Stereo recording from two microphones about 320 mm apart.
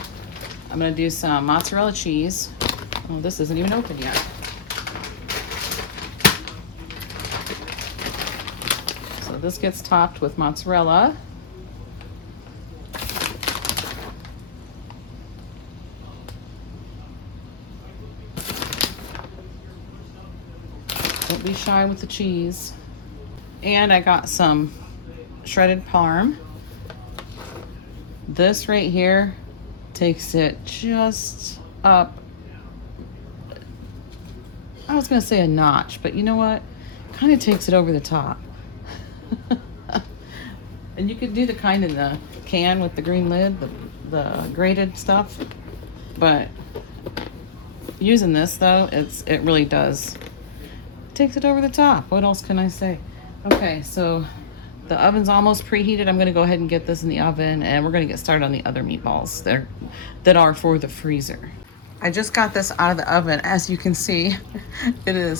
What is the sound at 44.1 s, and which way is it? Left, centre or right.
Speech, left.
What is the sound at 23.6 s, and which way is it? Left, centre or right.
Speech, left.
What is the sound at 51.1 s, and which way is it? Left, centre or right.
Speech, left.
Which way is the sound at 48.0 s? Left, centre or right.
Left.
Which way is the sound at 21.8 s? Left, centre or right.
Left.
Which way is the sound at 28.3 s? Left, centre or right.
Left.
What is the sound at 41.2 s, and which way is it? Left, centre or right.
Speech, left.